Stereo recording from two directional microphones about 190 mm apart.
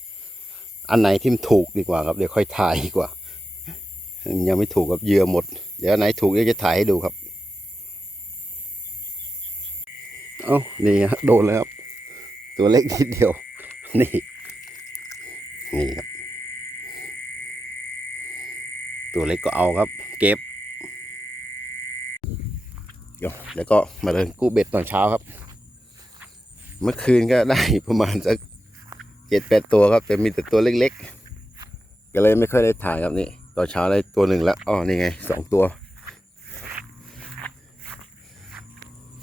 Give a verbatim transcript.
อันไหนที่มันถูกดีกว่าครับเดี๋ยวค่อยถ่ายดีกว่ายังไม่ถูกกับเหยื่อหมดเดี๋ยวอันไหนถูกเดี๋ยวจะถ่ายให้ดูครับเอ้านี่ฮะโดนแล้วครับตัวเล็กนิดเดียวนี่นี่ครับตัวเล็กก็เอาครับเก็บเดี๋ยวแล้วก็มาเดินกู้เบ็ดตอนเช้าครับเมื่อคืนก็ได้ประมาณสักเจ็ดแปดตัวครับแต่มีแต่ตัวเล็กๆก็เลยไม่ค่อยได้ถ่ายครับนี่ตอนเช้าได้ตัวหนึ่งแล้วอ๋อนี่ไงสองตัว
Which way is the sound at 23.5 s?
5° left (ahead or behind).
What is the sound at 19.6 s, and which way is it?
Insect, 5° right (ahead or behind).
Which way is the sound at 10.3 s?
10° right (ahead or behind).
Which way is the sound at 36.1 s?
5° left (ahead or behind).